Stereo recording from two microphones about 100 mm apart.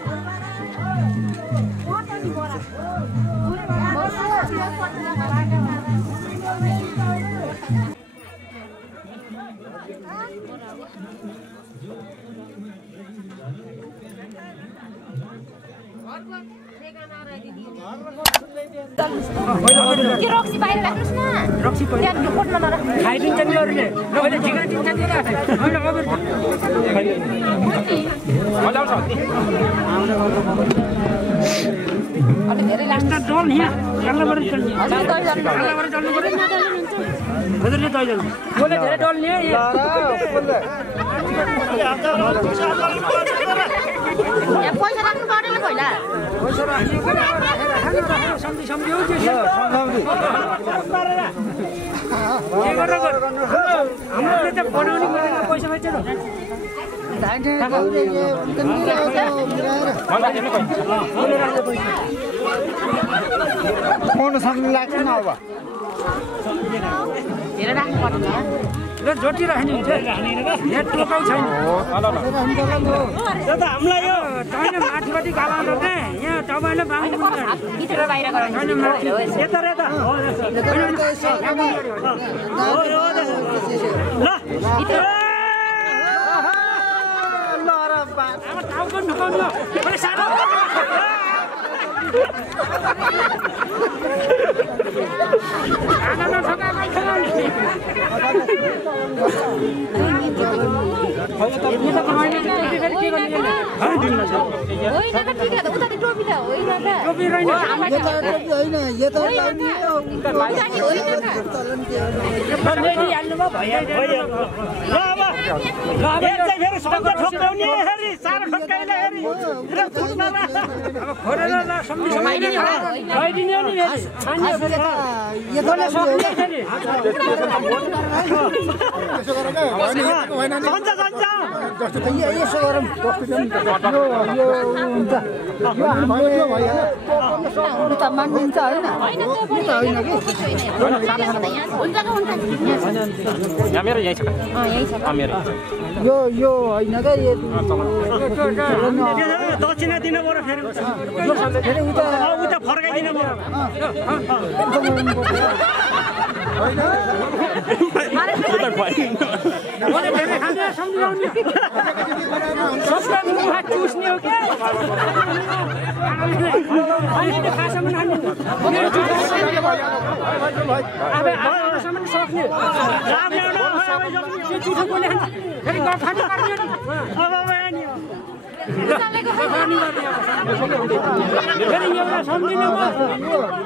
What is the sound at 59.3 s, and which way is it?
Speech, 45° right (ahead or behind).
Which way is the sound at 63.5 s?
25° left (ahead or behind).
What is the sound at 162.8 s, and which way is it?
Speech, 20° left (ahead or behind).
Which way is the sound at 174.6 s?
15° left (ahead or behind).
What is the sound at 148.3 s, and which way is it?
Speech, centre (ahead or behind).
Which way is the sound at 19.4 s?
Centre (ahead or behind).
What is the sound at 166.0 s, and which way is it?
Speech, 15° left (ahead or behind).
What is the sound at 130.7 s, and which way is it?
Speech, 40° left (ahead or behind).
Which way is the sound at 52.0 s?
50° right (ahead or behind).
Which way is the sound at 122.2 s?
20° right (ahead or behind).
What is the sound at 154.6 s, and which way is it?
Speech, 10° right (ahead or behind).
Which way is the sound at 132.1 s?
30° right (ahead or behind).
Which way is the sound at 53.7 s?
20° left (ahead or behind).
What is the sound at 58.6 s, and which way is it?
Speech, 5° left (ahead or behind).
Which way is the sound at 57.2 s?
50° right (ahead or behind).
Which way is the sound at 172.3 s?
10° left (ahead or behind).